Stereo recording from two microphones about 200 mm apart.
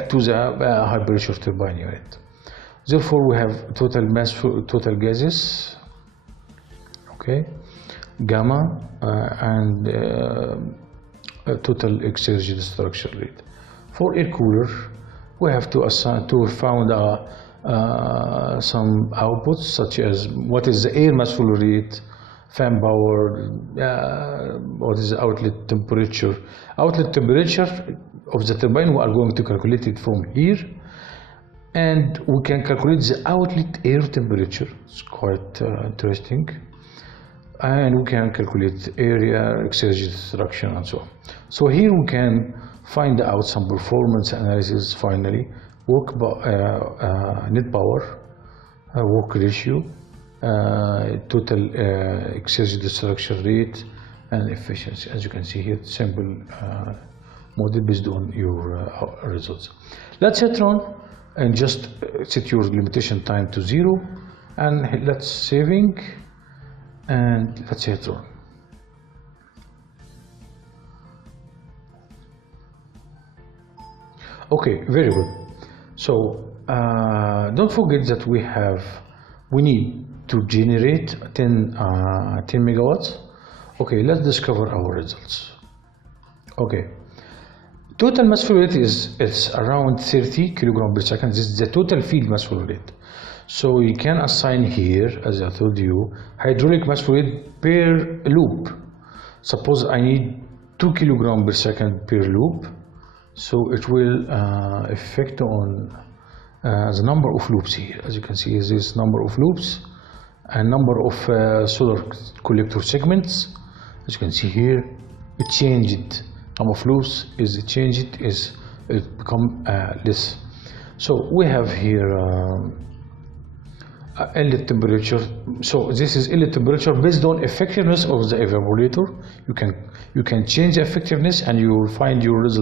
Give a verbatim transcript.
to the uh, high pressure turbine unit. Therefore, we have total mass, total gases, okay, gamma, uh, and uh, total exergy destruction rate. For air cooler, we have to assign to found uh, uh, some outputs such as what is the air mass flow rate, fan power, uh, what is the outlet temperature. Outlet temperature of the turbine, we are going to calculate it from here, and we can calculate the outlet air temperature. It's quite uh, interesting. And we can calculate area, exergy destruction, and so on. So here we can find out some performance analysis finally, work uh, uh, net power, uh, work ratio, uh, total uh, exergy destruction rate, and efficiency. As you can see here, simple uh, model based on your uh, results. Let's set run and just set your limitation time to zero, and let's saving, and let's hit run. Okay, very good. So uh, don't forget that we have we need to generate ten megawatts. Okay, let's discover our results. Okay, total mass flow rate is it's around thirty kilogram per second. This is the total field mass flow rate. So you can assign here, as I told you, hydraulic mass flow rate per loop. Suppose I need two kilogram per second per loop, so it will uh, affect on uh, the number of loops here. As you can see, this number of loops and number of uh, solar collector segments. As you can see here, it changed. Number of loops is changed, is it become uh, less. So we have here um, uh, inlet temperature. So this is inlet temperature based on effectiveness of the evaporator. You can you can change effectiveness, and you will find your result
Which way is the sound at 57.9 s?
40° right (ahead or behind).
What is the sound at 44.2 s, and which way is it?
A man's voice, 40° right (ahead or behind).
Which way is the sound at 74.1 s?
45° right (ahead or behind).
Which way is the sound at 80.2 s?
45° right (ahead or behind).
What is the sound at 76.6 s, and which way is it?
Speech, 50° right (ahead or behind).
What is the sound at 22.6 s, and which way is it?
A man's voice, 45° right (ahead or behind).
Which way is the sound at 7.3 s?
40° right (ahead or behind).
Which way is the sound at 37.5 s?
45° right (ahead or behind).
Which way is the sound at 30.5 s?
40° right (ahead or behind).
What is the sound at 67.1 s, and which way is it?
Speech, 45° right (ahead or behind).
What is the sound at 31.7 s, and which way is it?
A man's voice, 45° right (ahead or behind).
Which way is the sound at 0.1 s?
40° right (ahead or behind).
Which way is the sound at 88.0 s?
45° right (ahead or behind).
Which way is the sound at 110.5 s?
40° right (ahead or behind).